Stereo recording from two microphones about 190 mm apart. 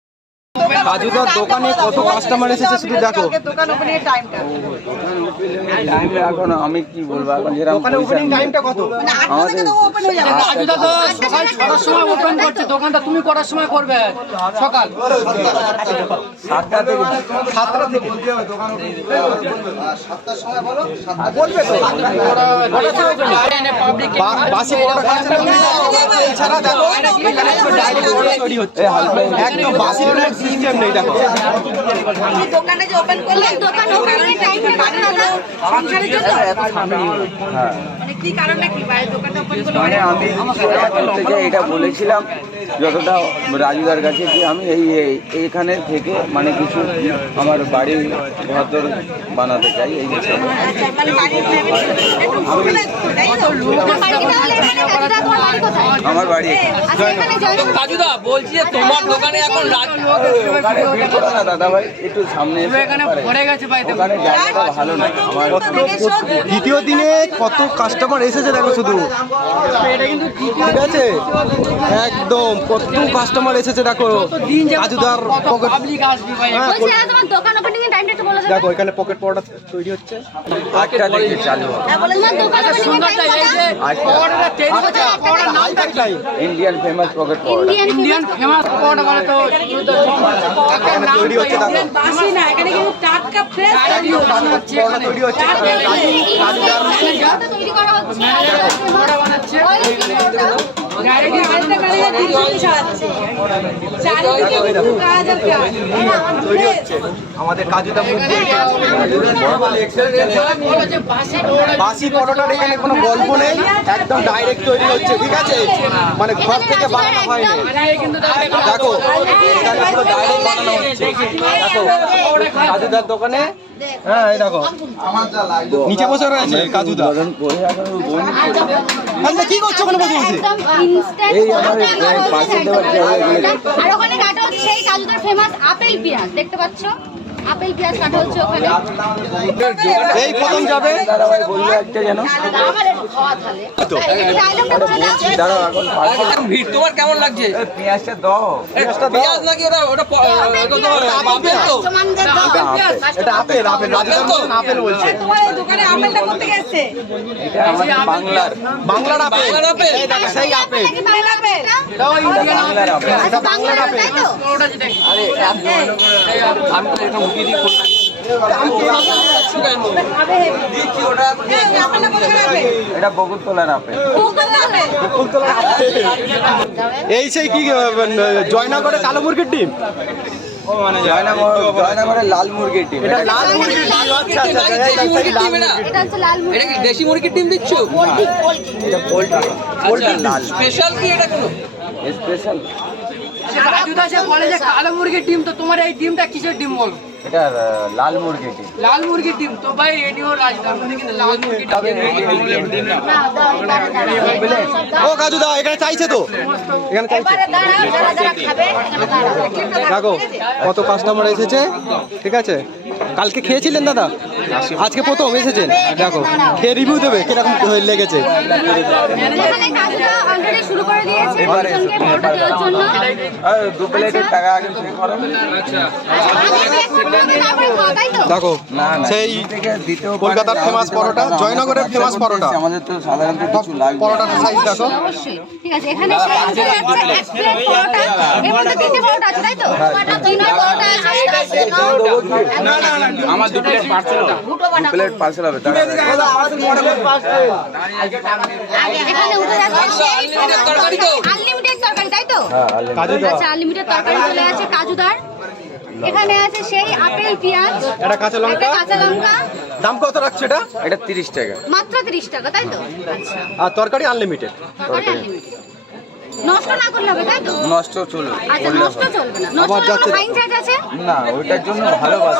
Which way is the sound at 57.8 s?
30° right (ahead or behind).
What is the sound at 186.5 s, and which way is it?
A man's voice, 60° right (ahead or behind).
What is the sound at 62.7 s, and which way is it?
A man's voice, 60° right (ahead or behind).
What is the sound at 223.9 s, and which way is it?
Speech, 60° left (ahead or behind).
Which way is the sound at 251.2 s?
60° left (ahead or behind).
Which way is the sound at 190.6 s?
35° right (ahead or behind).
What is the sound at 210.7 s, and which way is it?
Speech, 20° right (ahead or behind).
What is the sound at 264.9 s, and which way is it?
Speech, 65° left (ahead or behind).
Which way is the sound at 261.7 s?
60° left (ahead or behind).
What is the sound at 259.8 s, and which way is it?
Speech, 10° left (ahead or behind).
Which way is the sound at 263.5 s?
5° left (ahead or behind).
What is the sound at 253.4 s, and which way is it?
A woman's voice, 55° left (ahead or behind).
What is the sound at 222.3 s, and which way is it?
Speech, 60° left (ahead or behind).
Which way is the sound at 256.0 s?
40° left (ahead or behind).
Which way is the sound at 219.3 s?
65° left (ahead or behind).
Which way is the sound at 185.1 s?
60° right (ahead or behind).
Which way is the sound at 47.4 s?
30° right (ahead or behind).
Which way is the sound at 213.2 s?
10° right (ahead or behind).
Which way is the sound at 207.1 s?
45° right (ahead or behind).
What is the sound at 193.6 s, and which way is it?
Speech, 50° right (ahead or behind).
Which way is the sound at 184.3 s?
10° left (ahead or behind).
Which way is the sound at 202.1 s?
50° right (ahead or behind).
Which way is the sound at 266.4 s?
60° left (ahead or behind).